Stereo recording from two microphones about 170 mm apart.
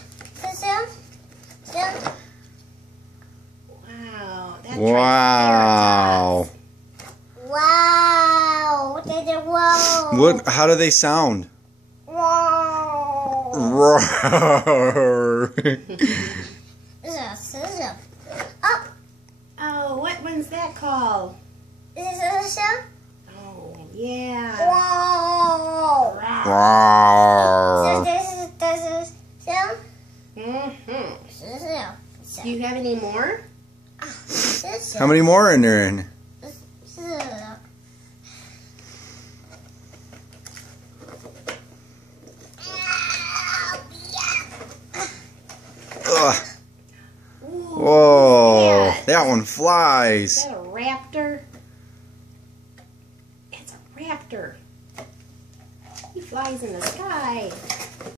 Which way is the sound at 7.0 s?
5° left (ahead or behind).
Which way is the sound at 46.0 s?
15° left (ahead or behind).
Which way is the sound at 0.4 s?
5° left (ahead or behind).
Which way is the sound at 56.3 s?
50° right (ahead or behind).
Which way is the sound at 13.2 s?
10° left (ahead or behind).